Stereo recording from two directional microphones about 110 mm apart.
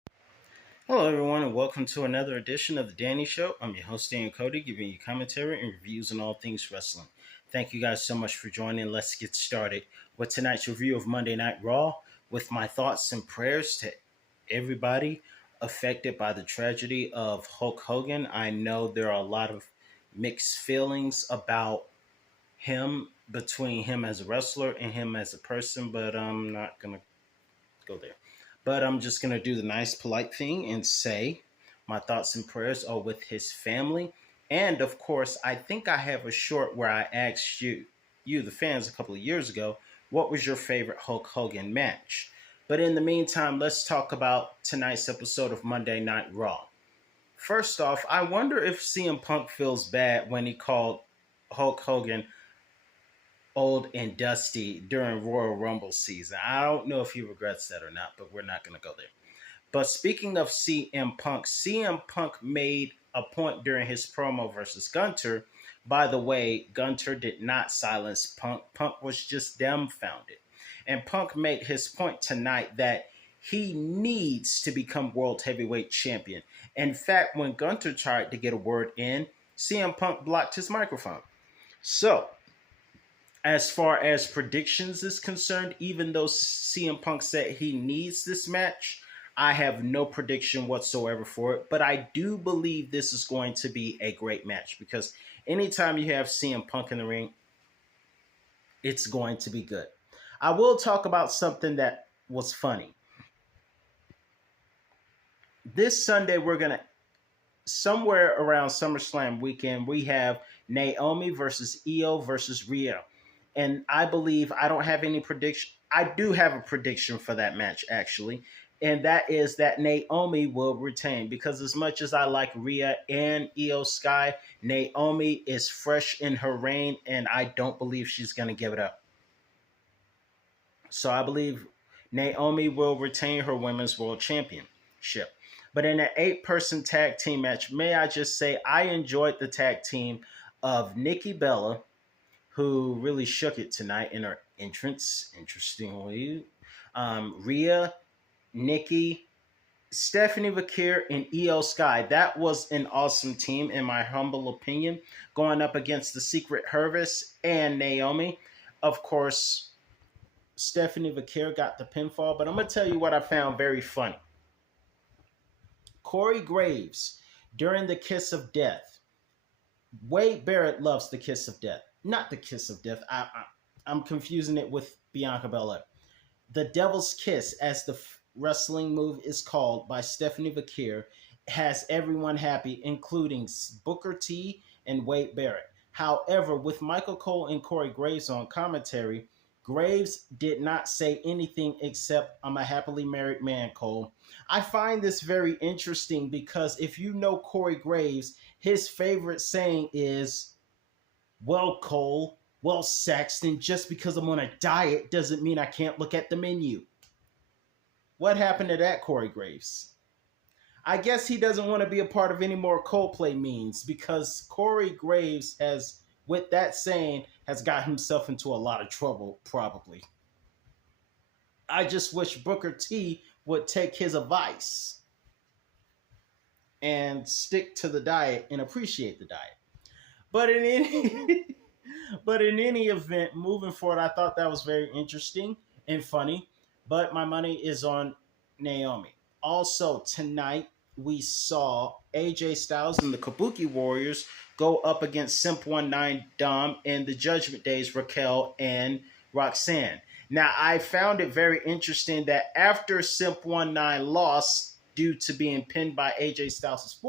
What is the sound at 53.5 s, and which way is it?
Speech, 25° right (ahead or behind).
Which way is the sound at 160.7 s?
45° right (ahead or behind).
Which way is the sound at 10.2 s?
20° right (ahead or behind).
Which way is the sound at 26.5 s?
15° right (ahead or behind).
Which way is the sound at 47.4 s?
20° right (ahead or behind).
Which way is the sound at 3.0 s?
15° right (ahead or behind).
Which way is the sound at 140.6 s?
30° right (ahead or behind).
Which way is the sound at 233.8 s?
50° right (ahead or behind).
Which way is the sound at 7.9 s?
10° left (ahead or behind).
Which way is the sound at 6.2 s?
15° left (ahead or behind).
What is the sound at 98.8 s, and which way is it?
Speech, 20° right (ahead or behind).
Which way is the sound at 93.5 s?
25° right (ahead or behind).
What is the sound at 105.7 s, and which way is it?
Speech, 35° right (ahead or behind).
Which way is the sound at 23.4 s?
20° right (ahead or behind).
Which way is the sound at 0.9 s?
15° right (ahead or behind).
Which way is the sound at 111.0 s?
40° right (ahead or behind).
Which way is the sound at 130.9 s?
25° right (ahead or behind).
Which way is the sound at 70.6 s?
25° right (ahead or behind).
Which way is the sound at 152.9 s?
15° right (ahead or behind).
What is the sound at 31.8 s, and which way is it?
Speech, 25° right (ahead or behind).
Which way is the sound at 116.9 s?
20° right (ahead or behind).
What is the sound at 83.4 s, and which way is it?
Speech, 20° right (ahead or behind).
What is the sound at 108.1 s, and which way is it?
Speech, 40° right (ahead or behind).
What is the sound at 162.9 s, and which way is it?
Speech, 35° right (ahead or behind).